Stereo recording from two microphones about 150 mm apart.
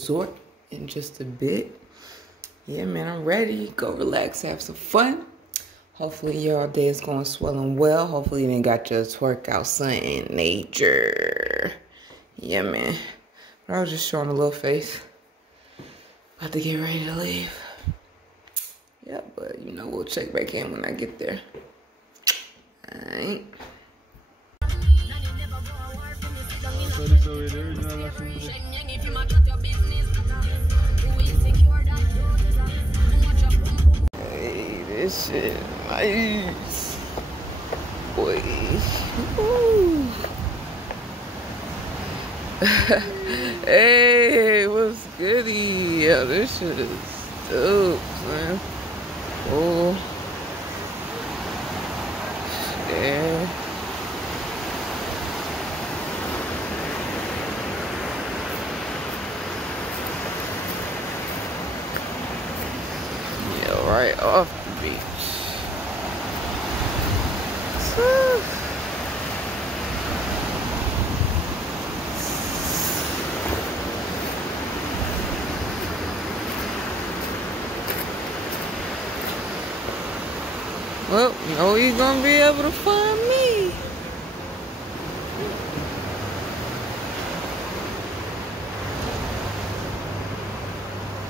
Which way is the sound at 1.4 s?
20° right (ahead or behind).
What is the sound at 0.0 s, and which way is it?
Speech, 35° right (ahead or behind).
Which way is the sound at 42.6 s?
25° right (ahead or behind).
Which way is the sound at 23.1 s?
25° right (ahead or behind).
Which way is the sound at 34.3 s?
20° right (ahead or behind).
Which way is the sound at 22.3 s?
25° right (ahead or behind).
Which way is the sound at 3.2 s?
25° right (ahead or behind).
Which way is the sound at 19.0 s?
30° right (ahead or behind).